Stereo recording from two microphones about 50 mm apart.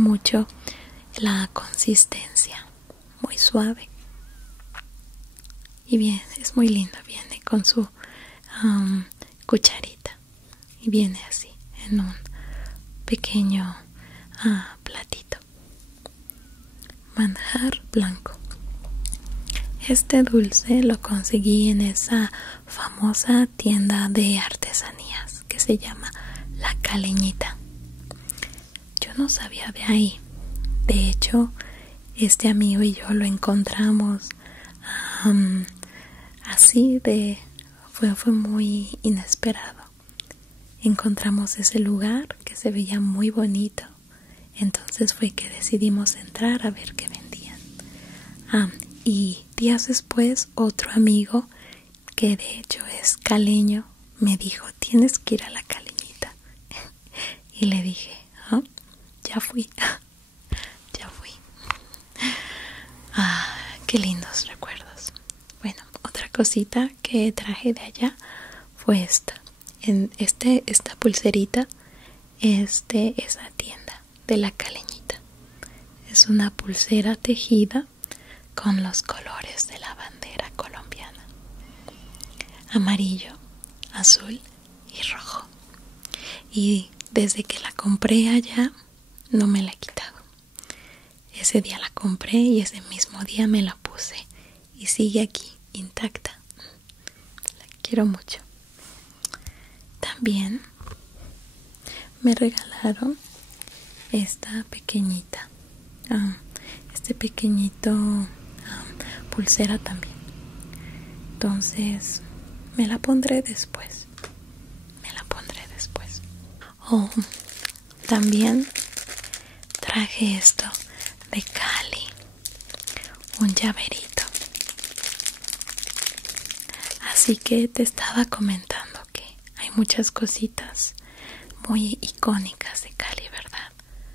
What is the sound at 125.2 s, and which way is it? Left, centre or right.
Crumpling, left.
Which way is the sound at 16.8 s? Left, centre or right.
Left.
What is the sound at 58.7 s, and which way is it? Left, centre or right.
Whispering, left.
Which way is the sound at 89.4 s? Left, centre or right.
Centre.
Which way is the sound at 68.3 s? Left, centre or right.
Left.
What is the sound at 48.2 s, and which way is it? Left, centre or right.
Whispering, left.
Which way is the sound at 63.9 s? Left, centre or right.
Centre.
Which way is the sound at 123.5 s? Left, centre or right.
Left.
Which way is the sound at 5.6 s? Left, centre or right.
Left.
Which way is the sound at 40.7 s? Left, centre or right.
Left.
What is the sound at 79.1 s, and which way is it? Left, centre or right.
Speech, centre.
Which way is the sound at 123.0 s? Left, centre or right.
Left.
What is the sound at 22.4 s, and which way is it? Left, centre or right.
Speech, left.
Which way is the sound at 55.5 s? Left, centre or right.
Left.